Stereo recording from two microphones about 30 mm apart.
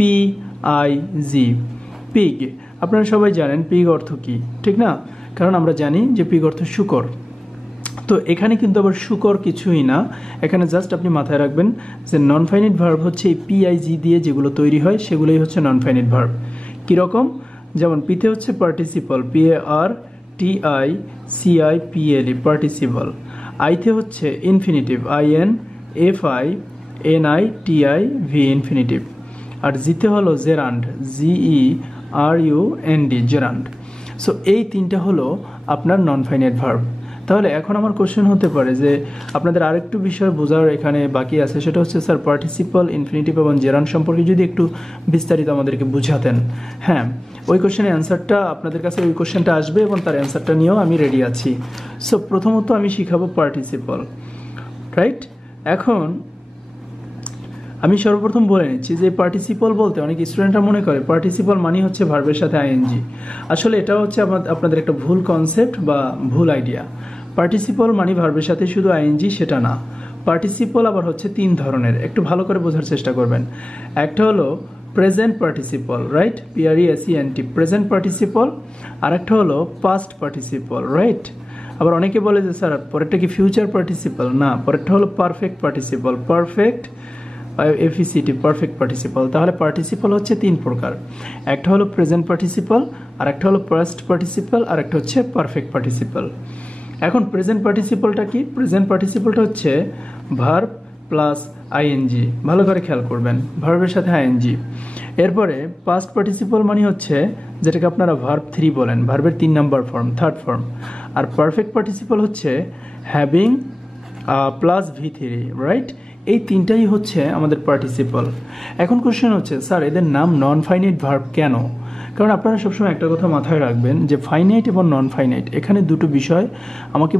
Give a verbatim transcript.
P I G, pig. আপনারা সবাই জানেন পিগ অর্থ কি, ঠিক না? কারণ আমরা জানি যে পিগ অর্থ শূকর। তো এখানে কিন্তু আবার শূকর কিছুই না, এখানে জাস্ট আপনি মাথায় রাখবেন যে নন ফাইনাইট ভার্ব হচ্ছে পিআইজি দিয়ে যেগুলো তৈরি হয় সেগুলোই হচ্ছে নন ফাইনাইট ভার্ব। কীরকম? যেমন পিতে হচ্ছে participle, P A R T I C I P L E, participle. আইতে হচ্ছে infinitive, I N F I N I T I V, infinitive. আর জিতে হলো gerund, GE are U N D, gerund. So এই তিনটা হলো আপনার non finite verb. তাহলে এখন আমার কোশ্চেন হতে পারে যে আপনাদের আরেকটু বিষয় বোঝার এখানে বাকি আছে, সেটা হচ্ছে স্যার পার্টিসিপল, ইনফিনিটিভ এবং জেরান্ড সম্পর্কে যদি একটু বিস্তারিত আমাদেরকে বুঝাতেন। হ্যাঁ, ওই কোশ্চেনের অ্যান্সারটা আপনাদের কাছে, ওই কোশ্চেনটা আসবে এবং তার অ্যান্সারটা নিয়েও আমি রেডি আছি। সো প্রথমত আমি শিখাবো পার্টিসিপল, রাইট? এখন আমি সর্বপ্রথম বলে নিচ্ছি যে পার্টিসিপল বলতে অনেক স্টুডেন্টরা মনে করে পার্টিসিপল মানে হচ্ছে ভার্বের সাথে আইএনজি। আসলে এটা হচ্ছে আপনাদের একটা ভুল কনসেপ্ট বা ভুল আইডিয়া। পার্টিসিপল মানে ভার্বের সাথে শুধু আইএনজি, সেটা না। পার্টিসিপল আবার হচ্ছে তিন ধরনের, একটু ভালো করে বোঝার চেষ্টা করবেন। একটা হলো present participle, right? P R E S E N T, present participle. আর একটা হলো পাস্ট পার্টিসিপল, রাইট? আবার অনেকে বলে যে স্যার পরেরটা কি ফিউচার পার্টিসিপল? না, পরেরটা হলো perfect participle, perfect এফিসিটি, perfect participle. তাহলে পার্টিসিপল হচ্ছে তিন প্রকার, একটা হলো প্রেজেন্ট পার্টিসিপল, আর একটা হলো পাস্ট পার্টিসিপল, আর একটা হচ্ছে পারফেক্ট পার্টিসিপল। এখন প্রেজেন্ট পার্টিসিপলটা কি? প্রেজেন্ট পার্টিসিপলটা হচ্ছে ভার্ব প্লাস আইএনজি, ভালো করে খেয়াল করবেন, ভার্বের সাথে আইএনজি। এরপরে পাস্ট পার্টিসিপল মানে হচ্ছে যেটাকে আপনারা ভার্ব থ্রি বলেন, ভার্বের তিন নাম্বার ফর্ম, থার্ড ফর্ম। আর পারফেক্ট পার্টিসিপল হচ্ছে having plus V three, right? এই তিনটাই হচ্ছে আমাদের পার্টিসিপল। এখন কোশ্চেন হচ্ছে স্যার এদের নাম নন ফাইনাইট ভার্ব কেন? কারণ আপনারা সবসময় একটা কথা মাথায় রাখবেন যে ফাইনাইট এবং নন ফাইনাইট, এখানে দুটো বিষয় আমাকে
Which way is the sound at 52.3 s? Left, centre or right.
Left.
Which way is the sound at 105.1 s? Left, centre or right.
Left.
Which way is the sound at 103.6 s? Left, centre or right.
Centre.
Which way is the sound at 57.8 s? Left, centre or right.
Left.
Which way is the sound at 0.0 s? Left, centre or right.
Left.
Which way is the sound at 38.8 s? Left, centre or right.
Left.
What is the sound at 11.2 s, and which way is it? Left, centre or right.
A man's voice, left.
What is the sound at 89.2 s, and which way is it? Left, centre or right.
Speech, left.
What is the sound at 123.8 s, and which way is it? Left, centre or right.
Speech, centre.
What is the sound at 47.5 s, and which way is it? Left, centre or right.
Speech, left.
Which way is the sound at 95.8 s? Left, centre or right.
Left.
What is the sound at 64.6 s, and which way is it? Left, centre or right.
A man's voice, left.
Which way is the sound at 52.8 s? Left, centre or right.
Left.